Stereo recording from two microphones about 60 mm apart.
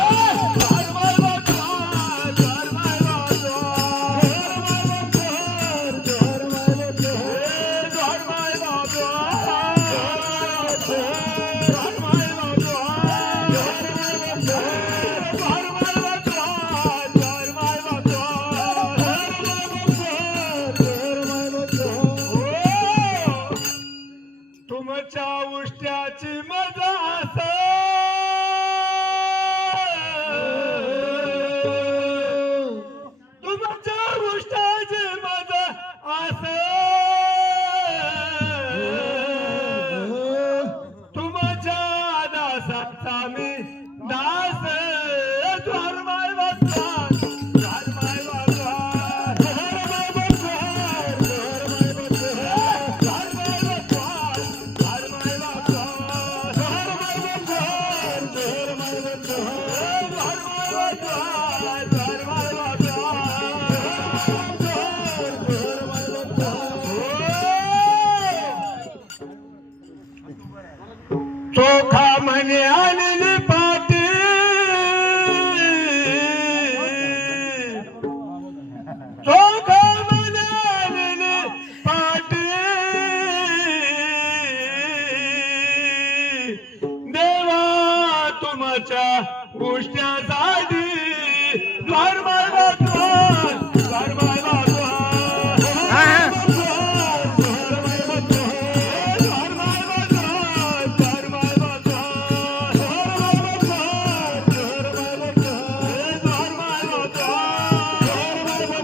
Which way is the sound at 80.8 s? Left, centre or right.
Left.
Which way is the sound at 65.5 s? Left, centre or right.
Left.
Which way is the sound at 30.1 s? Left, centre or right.
Centre.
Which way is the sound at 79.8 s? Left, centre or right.
Left.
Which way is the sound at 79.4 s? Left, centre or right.
Left.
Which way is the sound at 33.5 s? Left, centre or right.
Centre.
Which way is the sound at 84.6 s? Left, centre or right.
Right.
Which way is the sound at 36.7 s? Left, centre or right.
Right.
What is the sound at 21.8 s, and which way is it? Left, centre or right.
Music, left.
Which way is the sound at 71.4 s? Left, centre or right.
Left.